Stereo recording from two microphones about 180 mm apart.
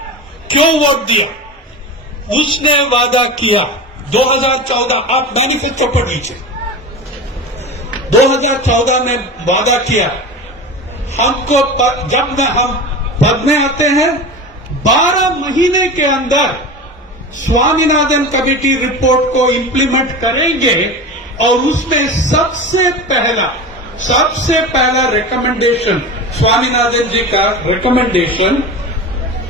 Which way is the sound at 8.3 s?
40° left (ahead or behind).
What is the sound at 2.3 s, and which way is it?
A man's voice, 25° left (ahead or behind).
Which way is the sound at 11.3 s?
40° left (ahead or behind).